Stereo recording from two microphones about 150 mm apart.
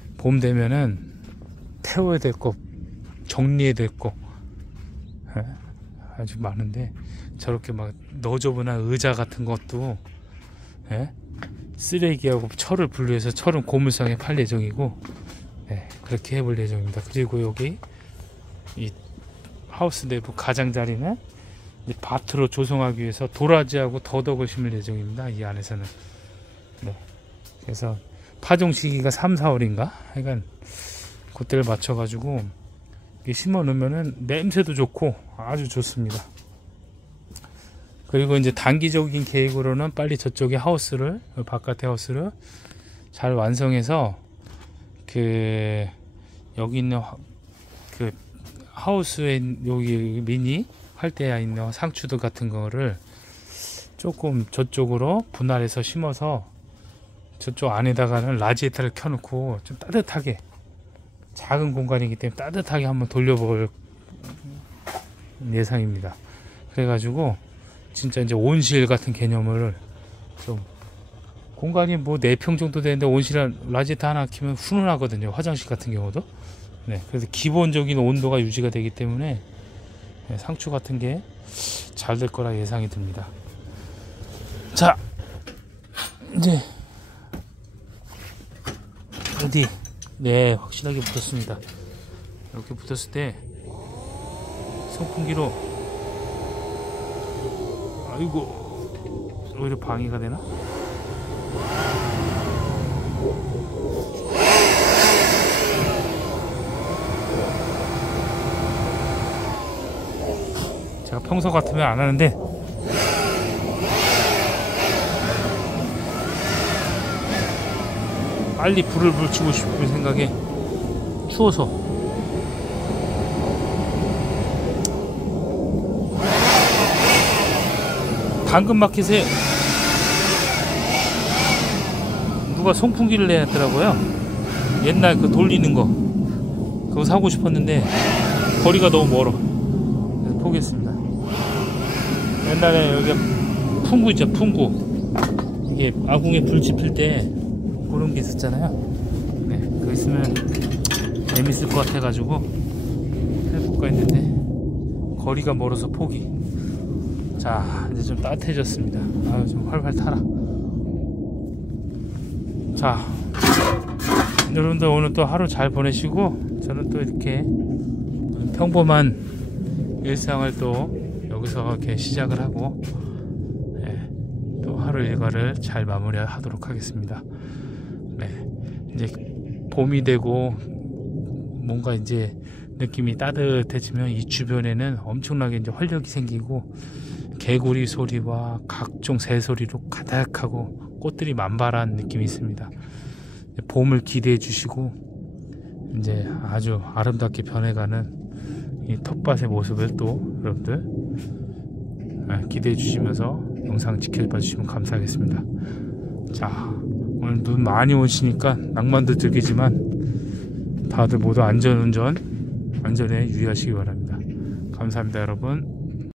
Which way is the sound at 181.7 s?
25° left (ahead or behind).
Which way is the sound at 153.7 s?
Centre (ahead or behind).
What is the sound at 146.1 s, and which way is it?
Speech, 55° right (ahead or behind).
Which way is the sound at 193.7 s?
15° left (ahead or behind).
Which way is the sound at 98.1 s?
5° left (ahead or behind).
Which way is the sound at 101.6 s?
15° right (ahead or behind).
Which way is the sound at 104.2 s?
90° right.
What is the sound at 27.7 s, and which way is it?
Speech, 20° right (ahead or behind).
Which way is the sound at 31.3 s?
Centre (ahead or behind).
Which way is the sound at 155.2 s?
15° left (ahead or behind).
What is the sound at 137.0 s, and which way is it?
Speech, centre (ahead or behind).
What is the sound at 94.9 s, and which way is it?
Speech, centre (ahead or behind).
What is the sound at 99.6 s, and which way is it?
Speech, 10° left (ahead or behind).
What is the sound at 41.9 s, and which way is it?
Speech, centre (ahead or behind).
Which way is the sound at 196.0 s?
25° left (ahead or behind).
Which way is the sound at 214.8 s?
10° left (ahead or behind).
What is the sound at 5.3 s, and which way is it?
Speech, 20° right (ahead or behind).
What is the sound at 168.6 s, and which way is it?
A man's voice, 25° left (ahead or behind).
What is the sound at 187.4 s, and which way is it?
Speech, centre (ahead or behind).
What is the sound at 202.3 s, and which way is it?
Speech, 15° left (ahead or behind).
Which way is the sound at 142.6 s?
15° right (ahead or behind).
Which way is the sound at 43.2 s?
5° right (ahead or behind).